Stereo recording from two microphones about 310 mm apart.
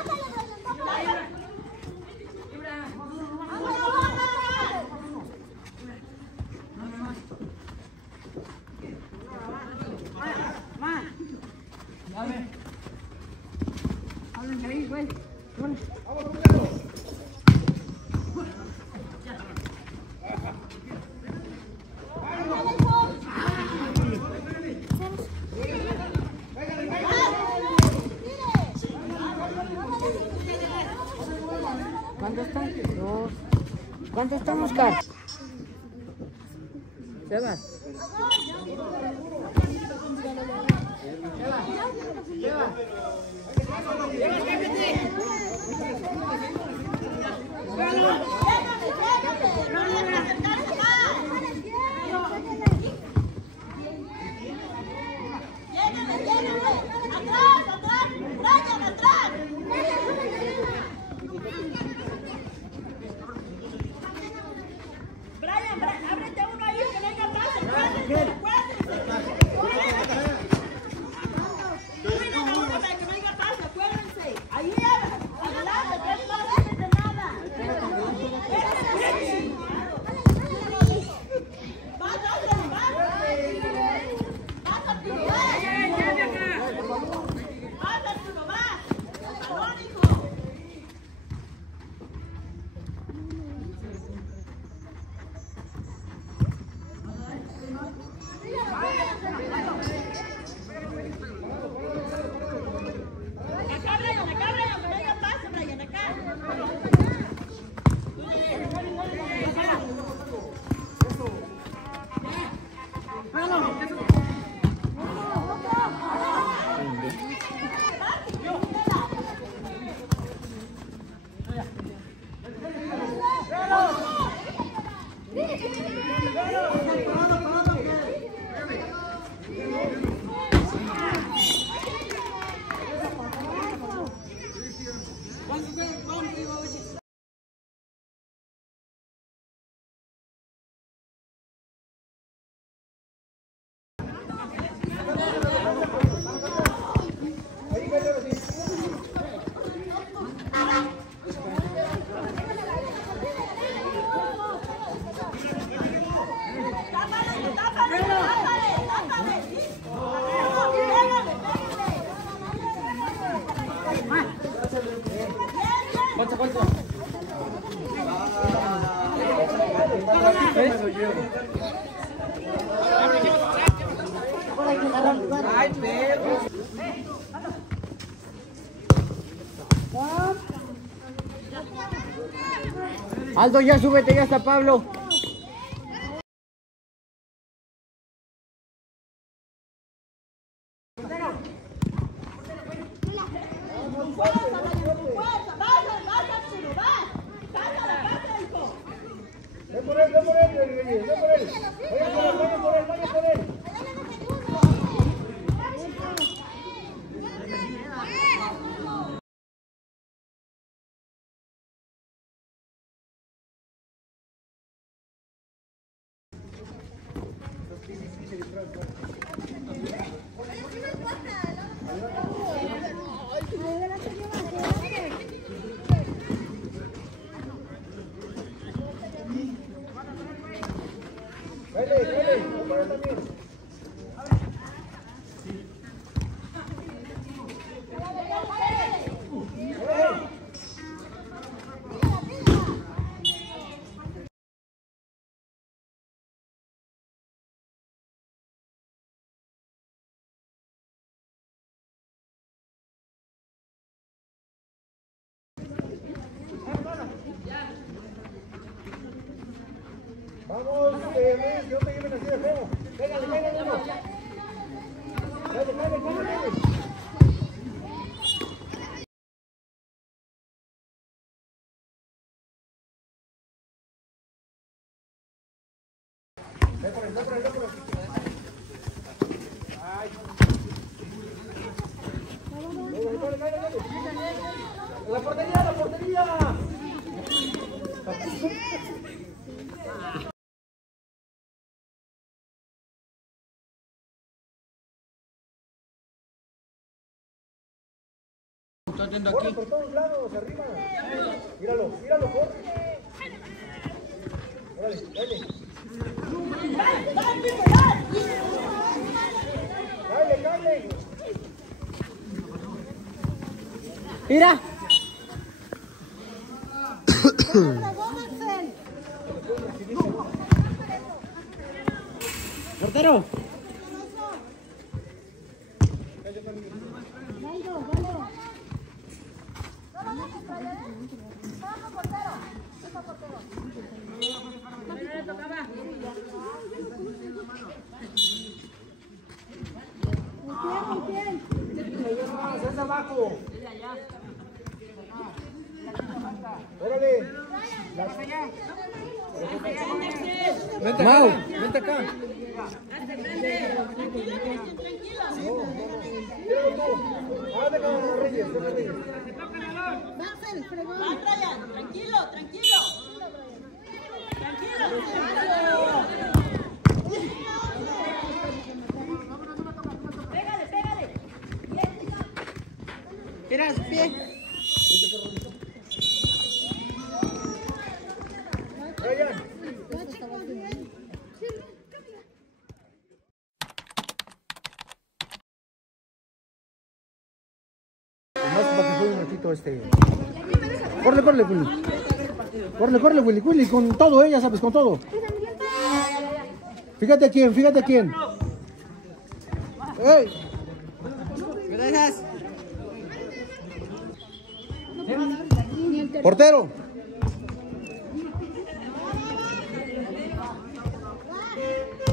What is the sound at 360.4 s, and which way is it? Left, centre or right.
Speech, right.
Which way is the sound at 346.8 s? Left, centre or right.
Right.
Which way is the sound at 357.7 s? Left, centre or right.
Right.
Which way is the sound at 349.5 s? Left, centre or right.
Right.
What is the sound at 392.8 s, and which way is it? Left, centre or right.
Speech, right.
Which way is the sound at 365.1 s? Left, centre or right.
Right.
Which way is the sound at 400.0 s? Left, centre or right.
Right.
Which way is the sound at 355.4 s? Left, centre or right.
Right.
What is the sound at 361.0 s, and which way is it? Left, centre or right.
Speech, left.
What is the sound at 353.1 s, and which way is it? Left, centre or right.
Chatter, right.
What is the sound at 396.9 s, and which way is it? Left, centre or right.
Speech, right.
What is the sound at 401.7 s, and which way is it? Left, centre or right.
Chatter, left.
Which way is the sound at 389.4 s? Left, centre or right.
Right.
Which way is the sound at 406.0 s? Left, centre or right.
Right.